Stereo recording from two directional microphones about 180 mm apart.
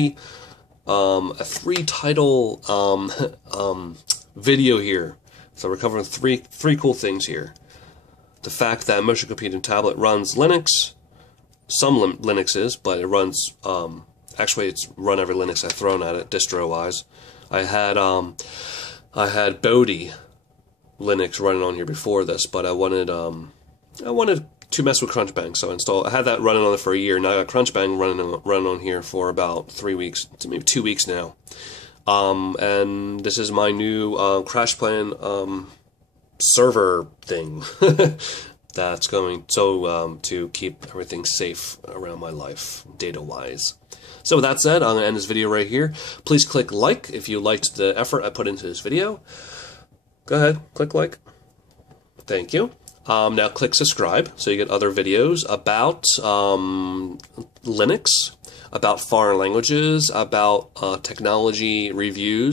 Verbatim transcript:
um, a three title um, um, video here. So we're covering three three cool things here. The fact that Motion Computing Tablet runs Linux, some Linuxes, but it runs, um, actually it's run every Linux I've thrown at it, distro-wise. I had, um, I had Bodhi Linux running on here before this, but I wanted, um, I wanted to mess with Crunchbang, so I installed, I had that running on it for a year. Now I got Crunchbang running on, running on here for about three weeks, maybe two weeks now. Um, and this is my new, uh, CrashPlan, um, server thing that's going so um, to keep everything safe around my life data wise. So with that said, I'm going to end this video right here. Please click like if you liked the effort I put into this video. Go ahead, click like. Thank you. Um, now click subscribe so you get other videos about um, Linux, about foreign languages, about uh, technology reviews.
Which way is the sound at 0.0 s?
25° left (ahead or behind).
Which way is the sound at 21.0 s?
30° left (ahead or behind).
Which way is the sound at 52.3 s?
25° left (ahead or behind).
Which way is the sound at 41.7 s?
35° left (ahead or behind).